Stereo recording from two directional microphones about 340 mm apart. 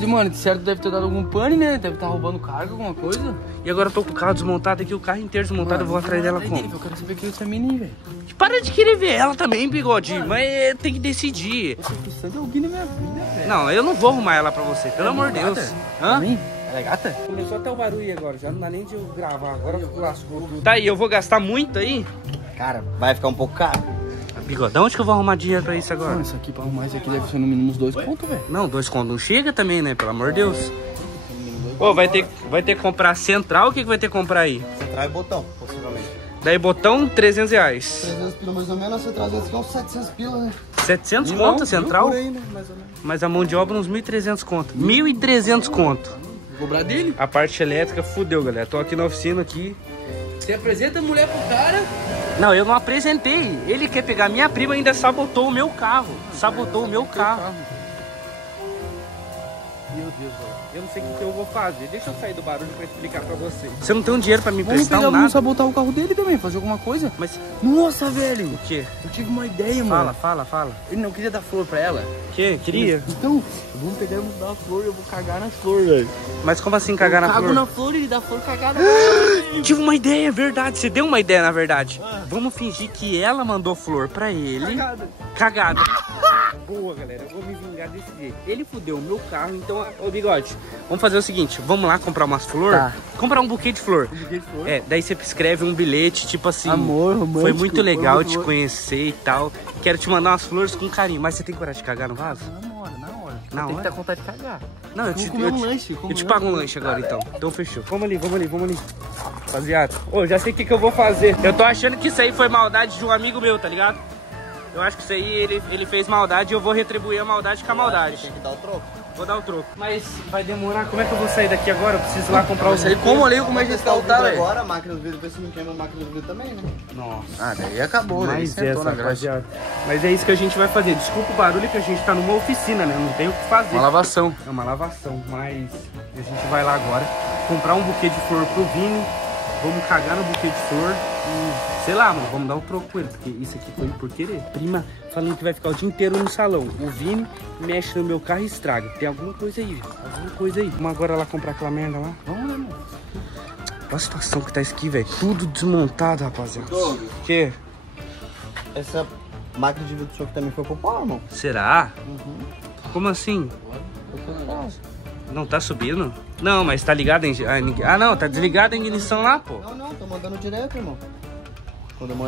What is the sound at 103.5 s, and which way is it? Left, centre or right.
Speech, centre.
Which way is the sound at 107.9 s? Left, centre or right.
Centre.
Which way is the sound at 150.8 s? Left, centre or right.
Centre.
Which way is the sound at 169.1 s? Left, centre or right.
Centre.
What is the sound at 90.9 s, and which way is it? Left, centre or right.
Speech, centre.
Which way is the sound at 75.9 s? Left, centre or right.
Centre.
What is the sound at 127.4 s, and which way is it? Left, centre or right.
Speech, centre.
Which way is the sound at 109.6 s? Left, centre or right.
Centre.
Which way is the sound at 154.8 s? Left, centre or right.
Right.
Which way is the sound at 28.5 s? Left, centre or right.
Centre.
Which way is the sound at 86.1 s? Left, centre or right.
Centre.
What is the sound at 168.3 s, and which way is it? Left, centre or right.
Speech, right.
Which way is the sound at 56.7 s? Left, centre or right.
Centre.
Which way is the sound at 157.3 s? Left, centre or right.
Right.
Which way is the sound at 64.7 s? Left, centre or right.
Centre.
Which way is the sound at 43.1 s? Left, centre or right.
Centre.